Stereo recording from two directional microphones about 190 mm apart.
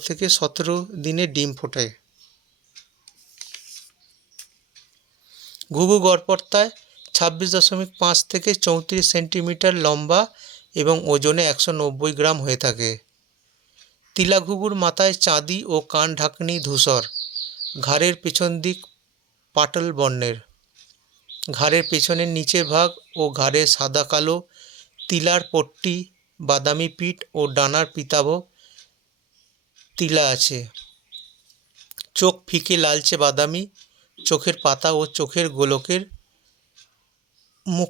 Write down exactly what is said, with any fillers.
থেকে সতেরো দিনে ডিম ফোটায়। ঘুঘু গড়পড়তায় ছাব্বিশ দশমিক পাঁচ থেকে চৌত্রিশ সেন্টিমিটার লম্বা এবং ওজনে একশো নব্বই গ্রাম হয়ে থাকে। তিলা ঘুঘুর মাথায় চাঁদি ও কান ঢাকনি ধূসর, ঘাড়ের পেছন দিক পাটল বর্ণের। ঘাড়ের পেছনের নিচের ভাগ ও ঘাড়ের সাদা কালো, তিলার পট্টি, বাদামি পিঠ ও ডানার পিতাভ তিলা আছে। চোখ ফিকে লালচে বাদামি, চোখের পাতা ও চোখের গোলকের মুখ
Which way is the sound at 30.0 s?
30° right (ahead or behind).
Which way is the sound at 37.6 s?
25° right (ahead or behind).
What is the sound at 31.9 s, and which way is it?
Speech, 30° right (ahead or behind).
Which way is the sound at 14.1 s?
25° right (ahead or behind).